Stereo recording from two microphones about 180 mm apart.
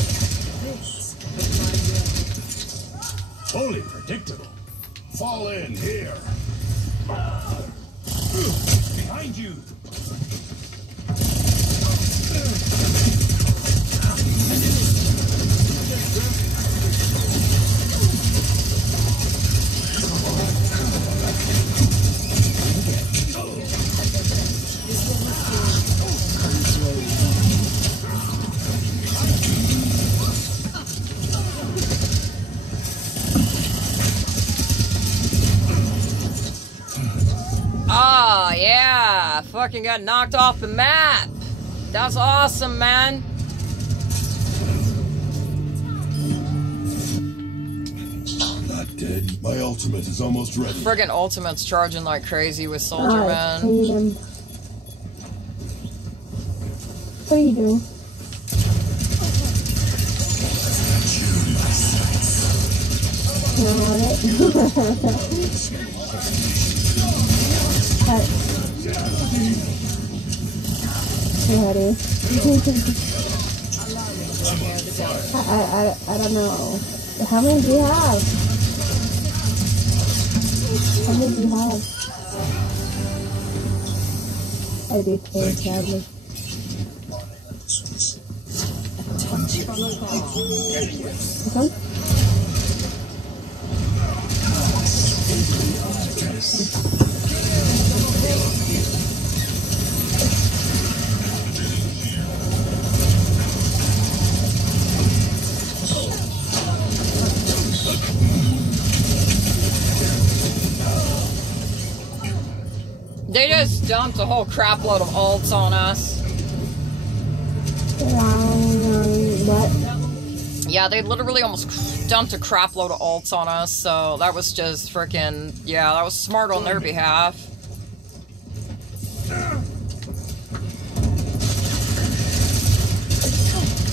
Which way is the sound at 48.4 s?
35° left (ahead or behind).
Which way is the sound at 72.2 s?
40° left (ahead or behind).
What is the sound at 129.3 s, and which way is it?
Music, 40° left (ahead or behind).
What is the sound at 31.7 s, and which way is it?
Vehicle, 40° left (ahead or behind).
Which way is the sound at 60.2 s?
40° left (ahead or behind).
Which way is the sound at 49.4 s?
35° left (ahead or behind).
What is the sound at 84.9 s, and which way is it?
Speech, 40° left (ahead or behind).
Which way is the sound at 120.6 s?
25° right (ahead or behind).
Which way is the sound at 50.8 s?
30° right (ahead or behind).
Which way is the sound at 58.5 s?
35° left (ahead or behind).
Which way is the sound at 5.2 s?
40° left (ahead or behind).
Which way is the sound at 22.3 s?
40° left (ahead or behind).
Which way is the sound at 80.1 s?
40° left (ahead or behind).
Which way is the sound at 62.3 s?
40° left (ahead or behind).